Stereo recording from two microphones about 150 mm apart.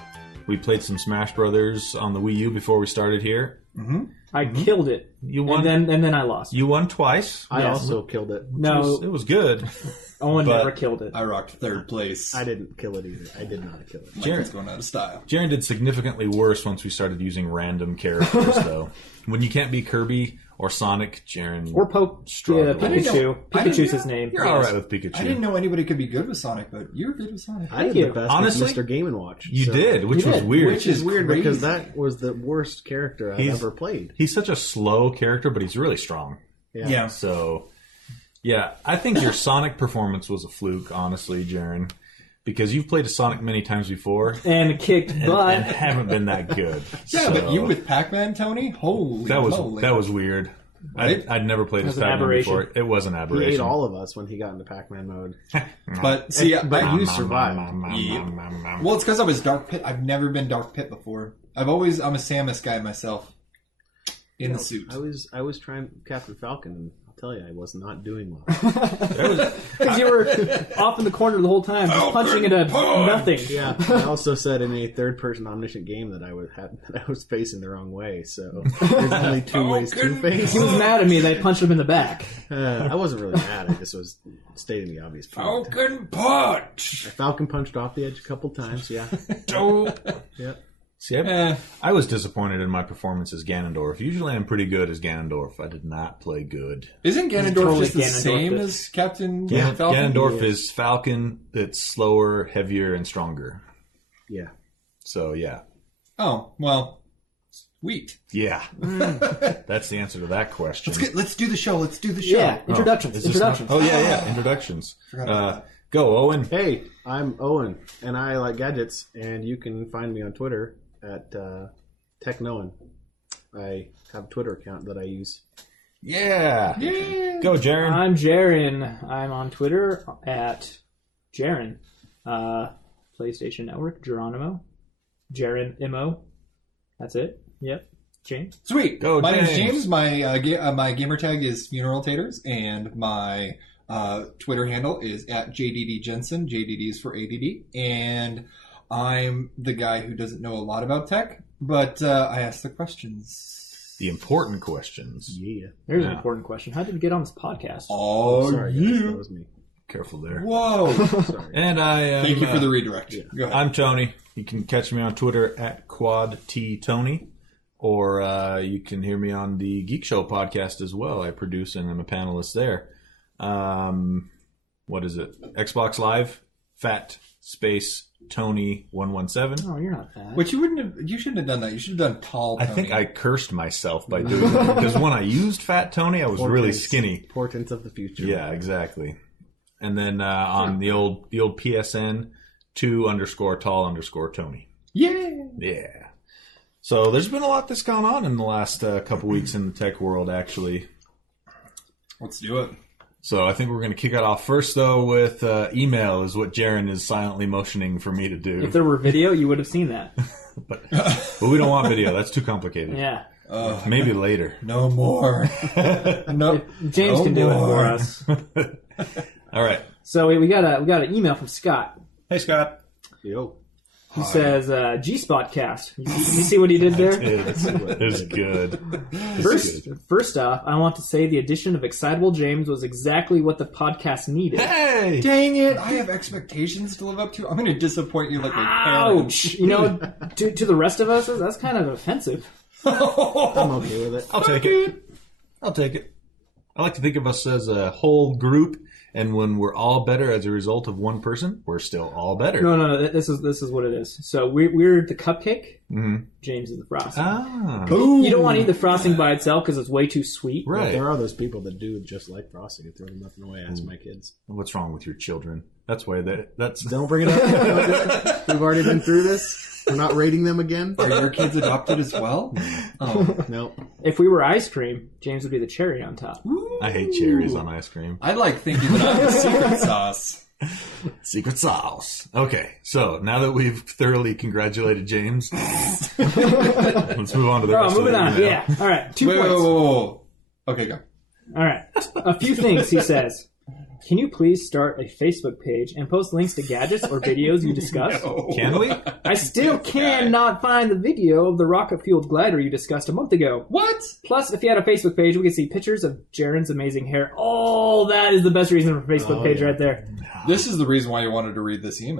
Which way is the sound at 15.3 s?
35° right (ahead or behind).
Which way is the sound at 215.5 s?
35° right (ahead or behind).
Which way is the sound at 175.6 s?
35° right (ahead or behind).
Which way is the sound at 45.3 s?
25° left (ahead or behind).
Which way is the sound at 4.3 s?
30° left (ahead or behind).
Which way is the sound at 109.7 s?
35° right (ahead or behind).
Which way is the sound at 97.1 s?
40° left (ahead or behind).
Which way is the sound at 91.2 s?
35° left (ahead or behind).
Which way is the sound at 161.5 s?
35° right (ahead or behind).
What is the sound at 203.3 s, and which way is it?
Speech, 35° right (ahead or behind).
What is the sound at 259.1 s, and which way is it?
Speech, 40° left (ahead or behind).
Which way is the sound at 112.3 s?
25° left (ahead or behind).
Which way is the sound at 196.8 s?
35° right (ahead or behind).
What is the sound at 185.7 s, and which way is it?
Speech, 35° right (ahead or behind).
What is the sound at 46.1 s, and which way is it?
Speech, 35° right (ahead or behind).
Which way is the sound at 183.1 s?
40° right (ahead or behind).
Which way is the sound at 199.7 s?
35° right (ahead or behind).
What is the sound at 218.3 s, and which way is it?
Speech, 35° right (ahead or behind).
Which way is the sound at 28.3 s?
40° right (ahead or behind).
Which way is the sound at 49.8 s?
45° right (ahead or behind).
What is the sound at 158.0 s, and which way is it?
Mantra, 45° left (ahead or behind).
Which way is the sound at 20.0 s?
40° right (ahead or behind).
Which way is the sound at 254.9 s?
30° left (ahead or behind).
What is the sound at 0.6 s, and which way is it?
Speech, 35° right (ahead or behind).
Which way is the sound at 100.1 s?
40° right (ahead or behind).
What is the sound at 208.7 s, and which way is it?
Speech, 30° left (ahead or behind).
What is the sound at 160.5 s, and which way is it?
Mantra, 45° left (ahead or behind).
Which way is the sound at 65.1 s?
30° right (ahead or behind).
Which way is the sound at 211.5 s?
45° right (ahead or behind).